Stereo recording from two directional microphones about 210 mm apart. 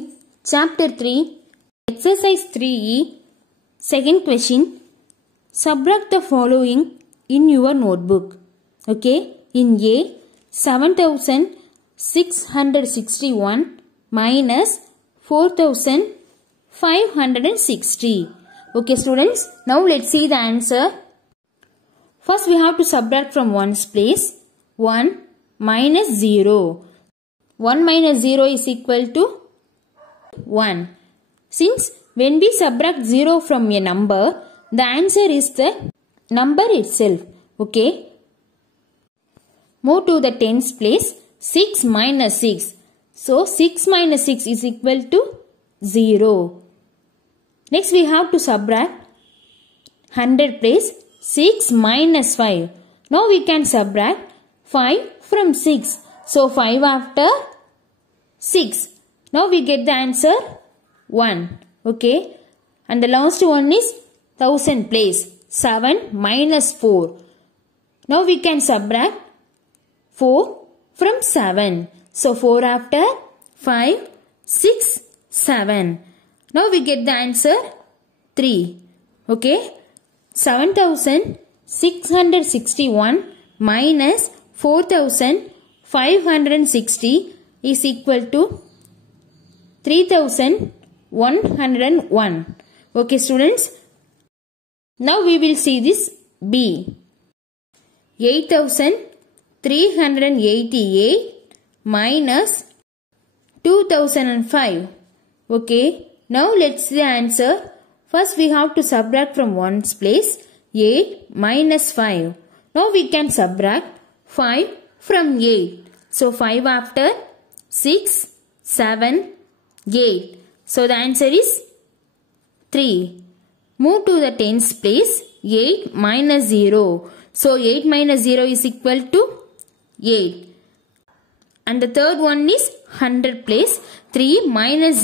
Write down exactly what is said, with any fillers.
Chapter three, Exercise three E, second question. Subtract the following in your notebook. Okay, in A, seven thousand six hundred sixty-one minus four thousand five hundred sixty. Okay students, now let's see the answer. First we have to subtract from ones place. one minus zero. one minus zero is equal to one. Since when we subtract zero from a number, the answer is the number itself. Okay. Move to the tens place. six minus six. So six minus six is equal to zero. Next we have to subtract one hundred place. six minus five. Now we can subtract five from six. So five after six. Now we get the answer one. Okay. And the last one is thousand place. seven minus four. Now we can subtract four from seven. So four after five, six, seven. Now we get the answer three. Okay. seven thousand six hundred sixty-one minus four thousand five hundred sixty is equal to three thousand one hundred one. Okay students. Now we will see this B. eight thousand three hundred eighty-eight minus two thousand five. Okay. Now let's see the answer. First we have to subtract from ones place. eight minus five. Now we can subtract five from eight. So five after six, seven, eight. So the answer is three. Move to the tens place. eight minus zero. So eight minus zero is equal to eight. And the third one is one hundred place. three minus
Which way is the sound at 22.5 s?
30° left (ahead or behind).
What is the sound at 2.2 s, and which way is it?
A woman's voice, 30° left (ahead or behind).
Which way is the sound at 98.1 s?
40° left (ahead or behind).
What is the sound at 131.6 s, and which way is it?
A woman's voice, 50° left (ahead or behind).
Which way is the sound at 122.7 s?
50° left (ahead or behind).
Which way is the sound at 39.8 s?
25° left (ahead or behind).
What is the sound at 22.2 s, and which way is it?
A woman's voice, 30° left (ahead or behind).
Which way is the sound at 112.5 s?
35° left (ahead or behind).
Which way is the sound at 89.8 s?
30° left (ahead or behind).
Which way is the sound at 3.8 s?
30° left (ahead or behind).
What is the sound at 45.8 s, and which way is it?
A woman's voice, 30° left (ahead or behind).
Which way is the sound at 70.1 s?
30° left (ahead or behind).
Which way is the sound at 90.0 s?
30° left (ahead or behind).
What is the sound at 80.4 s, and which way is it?
A woman's voice, 35° left (ahead or behind).